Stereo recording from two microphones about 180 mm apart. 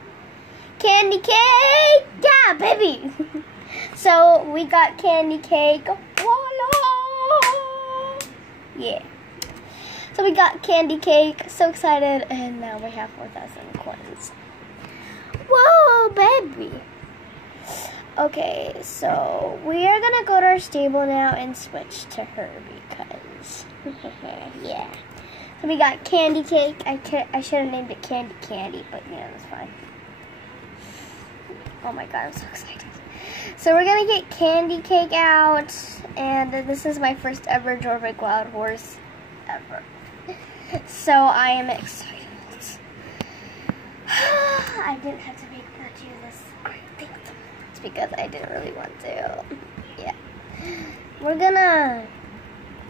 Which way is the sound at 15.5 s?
65° left (ahead or behind).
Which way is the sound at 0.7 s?
40° left (ahead or behind).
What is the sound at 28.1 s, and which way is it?
A child's voice, 55° left (ahead or behind).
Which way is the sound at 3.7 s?
30° left (ahead or behind).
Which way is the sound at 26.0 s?
60° left (ahead or behind).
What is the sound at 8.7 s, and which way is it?
A child's voice, 35° left (ahead or behind).